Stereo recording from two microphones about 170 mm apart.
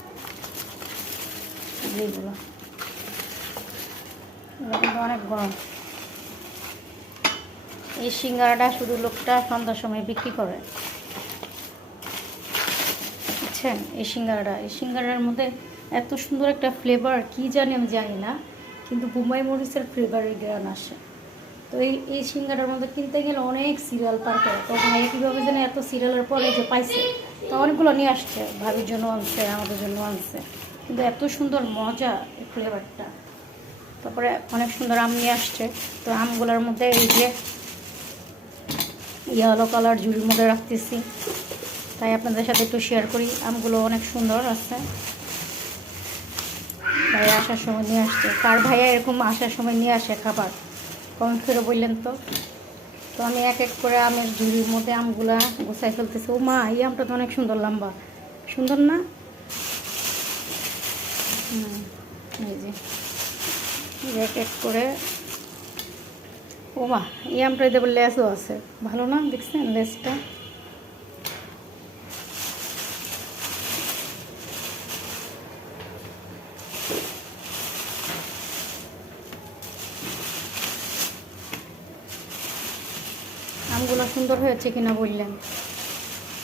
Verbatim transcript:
যেগুলো এগুলো কিন্তু অনেক গরম। এই সিঙ্গারাটা শুধু লোকটা সন্ধ্যার সময় বিক্রি করে, বুঝছেন? এই সিঙ্গারাটা এই সিঙ্গারার মধ্যে এত সুন্দর একটা ফ্লেভার, কি জানি আমি জানি না, কিন্তু বোম্বাই মরিচের ফ্লেভারের গ্রান আসে। তো এই এই সিঙ্গারার মধ্যে কিনতে গেলে অনেক সিরিয়াল পার করে। তো ভাই কীভাবে যেন এত সিরিয়ালের পরে যে পাইছে, তো অনেকগুলো নিয়ে আসছে, ভাবির জন্য আনছে, আমাদের জন্য আনছে, কিন্তু এত সুন্দর মজা এই ফ্লেভারটা। তারপরে অনেক সুন্দর আম নিয়ে আসছে। তো আমগুলোর মধ্যে এই যে ইয়েলো কালার ঝুড়ির মধ্যে রাখতেছি, তাই আপনাদের সাথে একটু শেয়ার করি। আমগুলো অনেক সুন্দর আছে, ভাইয়া আসার সময় নিয়ে আসছে। কার ভাইয়া এরকম আসার সময় নিয়ে আসে খাবার, কমেন্ট করে বললেন তো। তো আমি এক এক করে আমের ঝুড়ির মধ্যে আমগুলা গোছাই ফেলতেছি। ও মা, এই আমটা তো অনেক সুন্দর, লম্বা, সুন্দর না? হুম, এই যে এক এক করে। ও মা, এই আমটা দেবো লেসও আছে, ভালো না? দেখছেন লেসটা? আমগুলো সুন্দর হয়েছে কিনা বললেন।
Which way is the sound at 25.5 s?
20° right (ahead or behind).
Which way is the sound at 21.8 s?
20° right (ahead or behind).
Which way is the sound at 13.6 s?
Centre (ahead or behind).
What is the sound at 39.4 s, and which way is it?
Speech, 15° right (ahead or behind).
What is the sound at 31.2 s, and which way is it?
Speech, 5° right (ahead or behind).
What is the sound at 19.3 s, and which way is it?
A woman's voice, 15° right (ahead or behind).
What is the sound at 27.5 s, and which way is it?
Speech, 10° right (ahead or behind).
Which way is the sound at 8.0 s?
5° left (ahead or behind).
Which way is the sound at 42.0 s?
10° right (ahead or behind).